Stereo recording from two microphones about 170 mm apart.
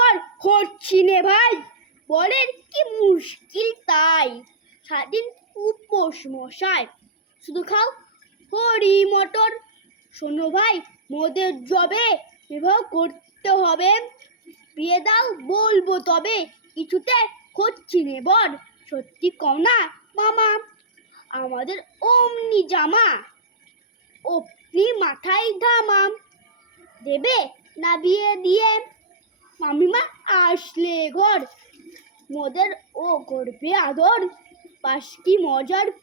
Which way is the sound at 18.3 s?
35° left (ahead or behind).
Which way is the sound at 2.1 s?
30° left (ahead or behind).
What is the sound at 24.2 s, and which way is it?
A child's voice, 30° left (ahead or behind).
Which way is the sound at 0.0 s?
30° left (ahead or behind).